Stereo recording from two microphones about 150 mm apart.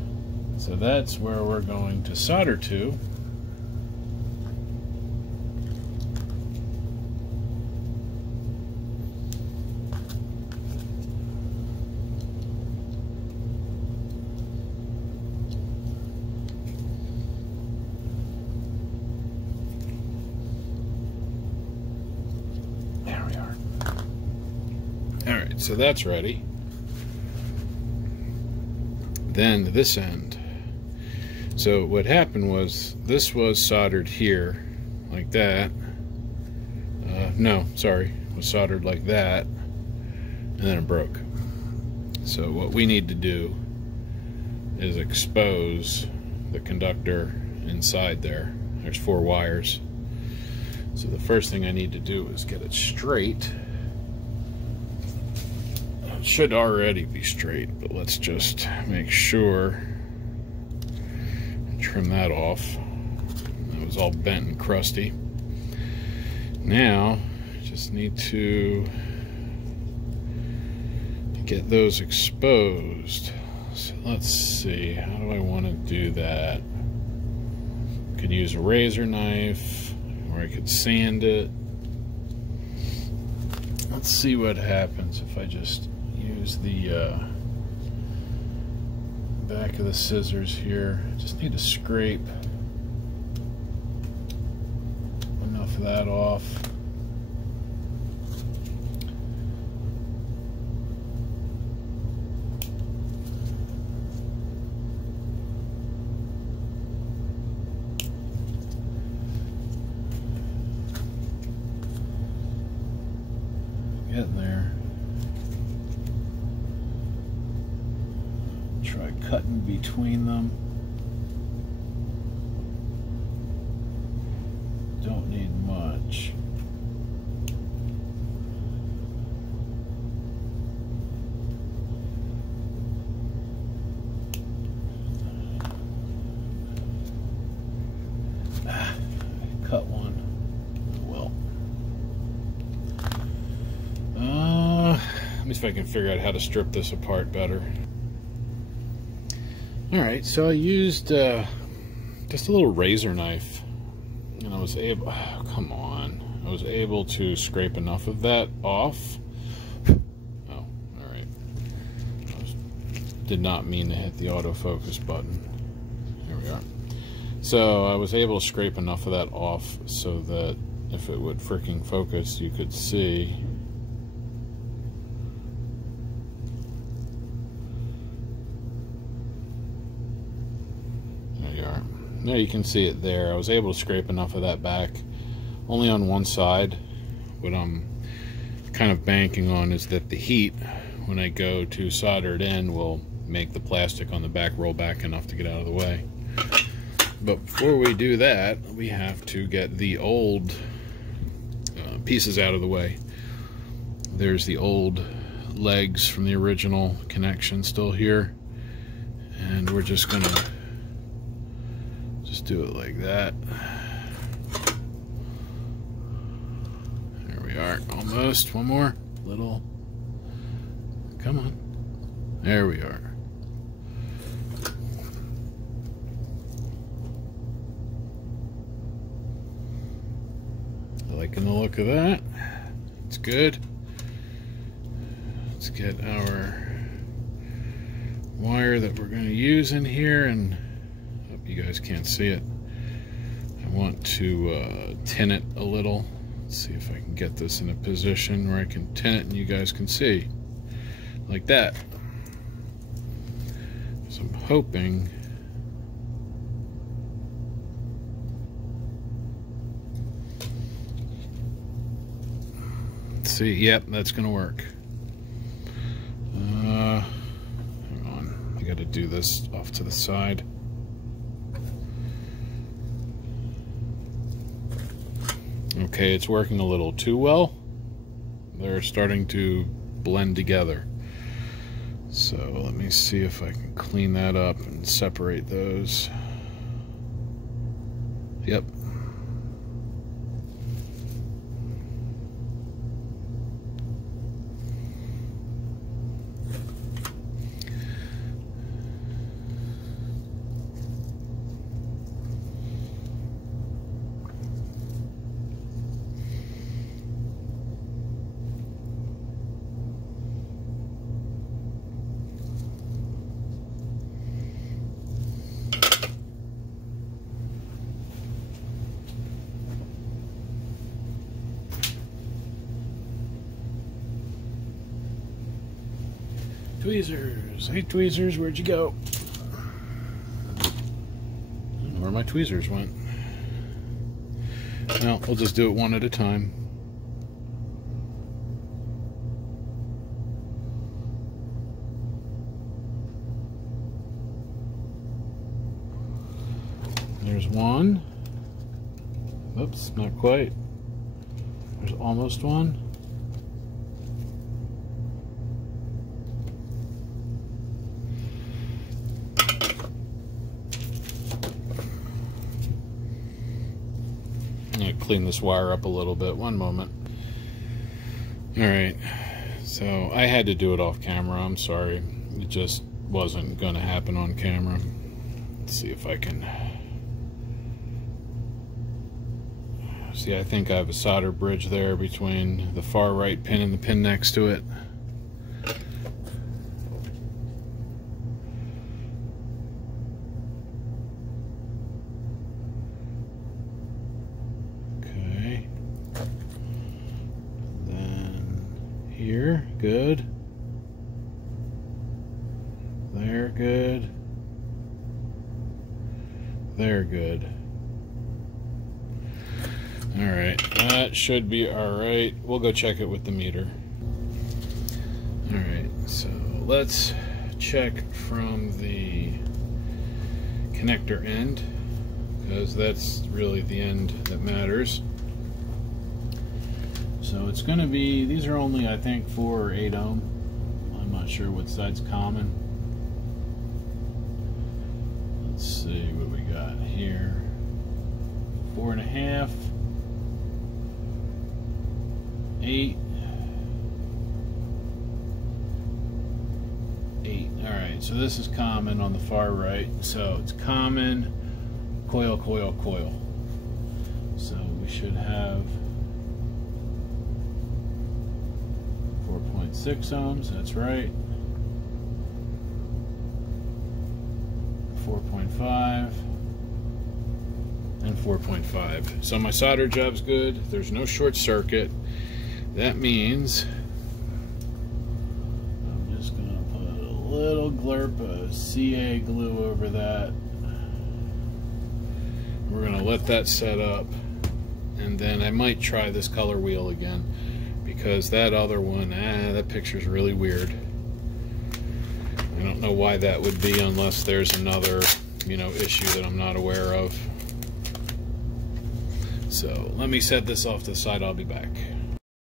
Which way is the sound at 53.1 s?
25° left (ahead or behind).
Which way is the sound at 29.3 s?
90° left.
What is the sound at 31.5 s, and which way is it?
Speech, 90° left.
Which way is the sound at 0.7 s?
50° left (ahead or behind).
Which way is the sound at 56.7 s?
50° left (ahead or behind).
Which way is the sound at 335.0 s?
80° left.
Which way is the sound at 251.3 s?
90° left.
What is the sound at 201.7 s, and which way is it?
Speech, 80° left.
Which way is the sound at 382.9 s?
40° left (ahead or behind).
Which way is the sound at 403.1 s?
65° left (ahead or behind).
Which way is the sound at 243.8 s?
90° left.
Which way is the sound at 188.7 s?
90° left.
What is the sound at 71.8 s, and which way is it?
Speech, 90° left.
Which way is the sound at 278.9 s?
75° left (ahead or behind).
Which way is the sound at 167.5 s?
30° left (ahead or behind).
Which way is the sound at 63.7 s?
90° left.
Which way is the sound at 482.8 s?
50° left (ahead or behind).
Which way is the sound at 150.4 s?
30° right (ahead or behind).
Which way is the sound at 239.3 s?
90° left.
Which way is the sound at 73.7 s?
60° left (ahead or behind).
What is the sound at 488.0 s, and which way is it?
Speech, 90° left.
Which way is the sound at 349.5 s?
55° left (ahead or behind).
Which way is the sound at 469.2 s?
50° left (ahead or behind).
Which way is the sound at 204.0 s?
90° left.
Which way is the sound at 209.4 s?
90° left.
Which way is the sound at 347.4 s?
45° left (ahead or behind).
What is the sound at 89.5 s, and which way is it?
Speech, 70° left (ahead or behind).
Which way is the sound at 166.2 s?
30° left (ahead or behind).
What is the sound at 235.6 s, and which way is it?
Speech, 90° left.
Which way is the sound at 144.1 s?
60° left (ahead or behind).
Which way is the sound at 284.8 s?
90° left.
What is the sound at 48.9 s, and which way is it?
Speech, 75° left (ahead or behind).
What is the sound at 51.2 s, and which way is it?
Speech, 45° left (ahead or behind).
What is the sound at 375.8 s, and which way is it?
Speech, 45° left (ahead or behind).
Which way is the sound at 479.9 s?
60° left (ahead or behind).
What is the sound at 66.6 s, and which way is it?
Speech, 90° left.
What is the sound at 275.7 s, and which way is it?
Speech, 60° left (ahead or behind).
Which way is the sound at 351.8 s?
50° left (ahead or behind).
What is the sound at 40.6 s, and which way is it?
Speech, 60° left (ahead or behind).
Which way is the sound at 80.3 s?
80° left.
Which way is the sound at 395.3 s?
65° left (ahead or behind).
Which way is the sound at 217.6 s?
90° left.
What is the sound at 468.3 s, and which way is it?
Speech, 60° left (ahead or behind).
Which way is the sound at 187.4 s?
65° left (ahead or behind).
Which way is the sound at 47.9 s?
55° left (ahead or behind).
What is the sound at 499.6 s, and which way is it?
Speech, 65° left (ahead or behind).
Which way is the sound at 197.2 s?
90° left.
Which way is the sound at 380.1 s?
40° left (ahead or behind).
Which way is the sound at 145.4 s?
45° left (ahead or behind).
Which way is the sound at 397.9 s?
60° left (ahead or behind).